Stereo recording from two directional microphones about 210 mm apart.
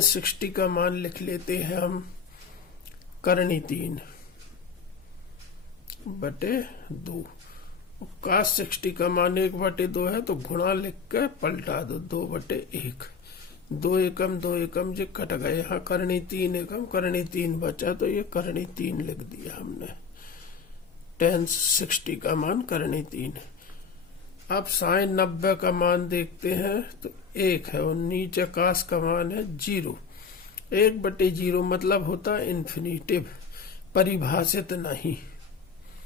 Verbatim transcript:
Sixty का मान लिख लेते हैं हम करनी तीन बटे दो। काश सिक्सटी का मान एक बटे दो है तो गुणा लिख के पलटा दो, दो बटे एक। दो एकम दो एकम जो कट गए, यहाँ करनी तीन एकम करनी तीन बचा तो ये करनी तीन लिख दिया हमने। टेन सिक्सटी का मान करनी तीन। अब साइन नब्बे का मान देखते हैं तो एक है और नीचे काश का मान है जीरो। एक बटे जीरो मतलब होता है इन्फिनिटिव, परिभाषित नहीं।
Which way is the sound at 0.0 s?
45° left (ahead or behind).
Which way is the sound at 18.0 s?
40° left (ahead or behind).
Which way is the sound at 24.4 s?
45° left (ahead or behind).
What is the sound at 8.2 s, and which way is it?
Speech, 45° left (ahead or behind).